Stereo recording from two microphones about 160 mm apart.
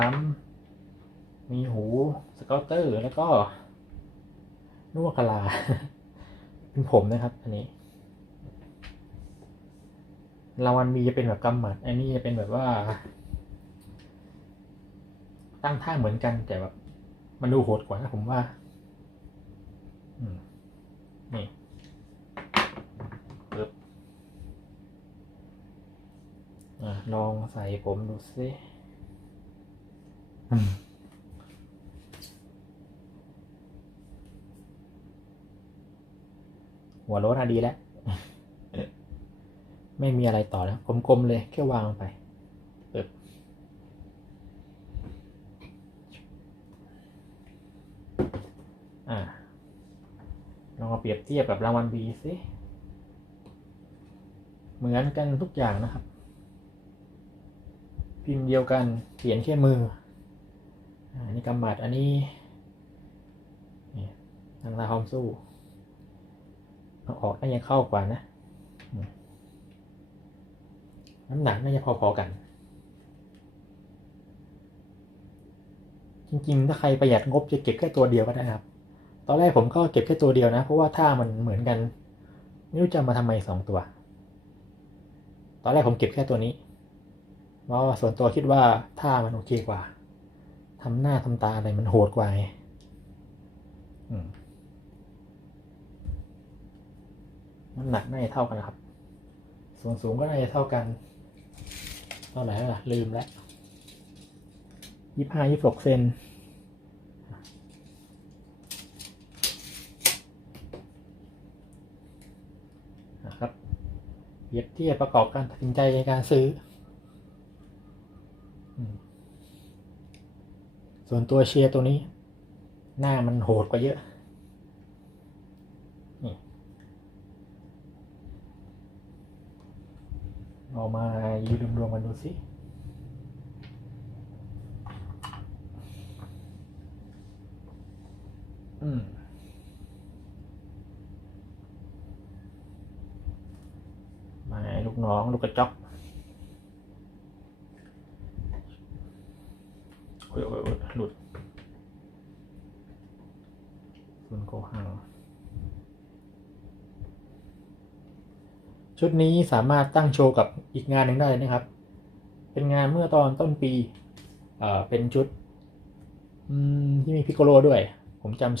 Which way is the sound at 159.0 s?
30° left (ahead or behind).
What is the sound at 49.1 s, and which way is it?
Speech, 20° left (ahead or behind).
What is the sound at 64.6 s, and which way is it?
Speech, 35° left (ahead or behind).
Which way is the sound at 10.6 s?
25° left (ahead or behind).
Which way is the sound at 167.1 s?
35° left (ahead or behind).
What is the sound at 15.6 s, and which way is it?
Speech, 25° left (ahead or behind).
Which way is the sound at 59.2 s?
30° left (ahead or behind).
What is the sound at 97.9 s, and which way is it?
Speech, 20° left (ahead or behind).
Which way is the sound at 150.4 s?
10° left (ahead or behind).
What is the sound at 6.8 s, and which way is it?
Speech, 25° left (ahead or behind).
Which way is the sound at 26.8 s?
30° left (ahead or behind).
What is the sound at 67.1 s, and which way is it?
Speech, 25° left (ahead or behind).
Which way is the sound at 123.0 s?
30° left (ahead or behind).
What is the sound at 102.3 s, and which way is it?
Speech, 45° left (ahead or behind).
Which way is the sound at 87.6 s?
30° left (ahead or behind).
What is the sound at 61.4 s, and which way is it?
Speech, 35° left (ahead or behind).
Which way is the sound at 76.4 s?
25° left (ahead or behind).